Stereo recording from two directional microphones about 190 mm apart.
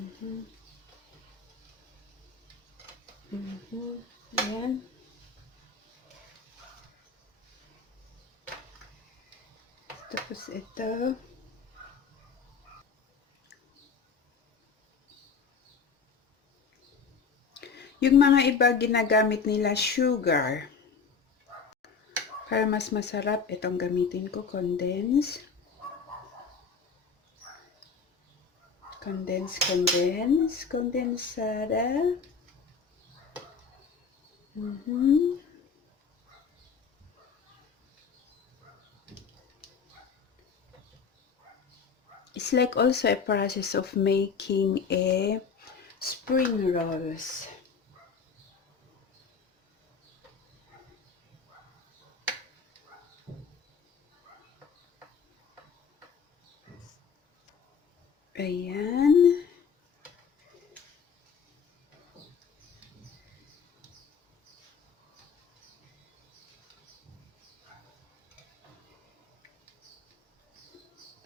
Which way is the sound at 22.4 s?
65° left (ahead or behind).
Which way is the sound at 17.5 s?
60° left (ahead or behind).